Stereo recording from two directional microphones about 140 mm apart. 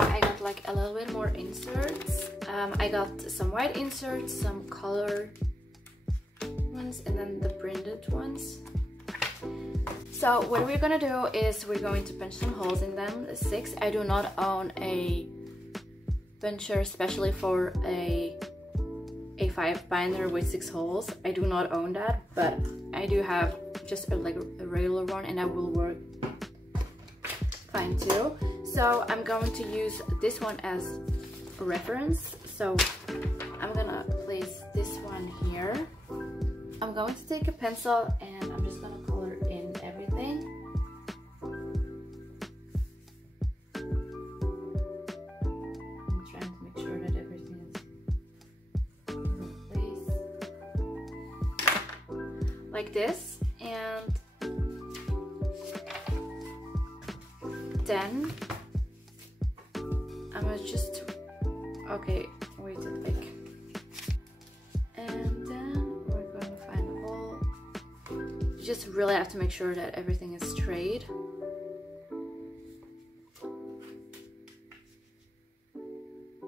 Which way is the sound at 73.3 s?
5° right (ahead or behind).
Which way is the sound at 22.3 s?
20° right (ahead or behind).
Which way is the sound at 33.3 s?
20° left (ahead or behind).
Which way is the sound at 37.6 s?
Centre (ahead or behind).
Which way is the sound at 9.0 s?
Centre (ahead or behind).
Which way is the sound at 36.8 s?
35° right (ahead or behind).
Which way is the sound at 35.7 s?
Centre (ahead or behind).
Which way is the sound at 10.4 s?
Centre (ahead or behind).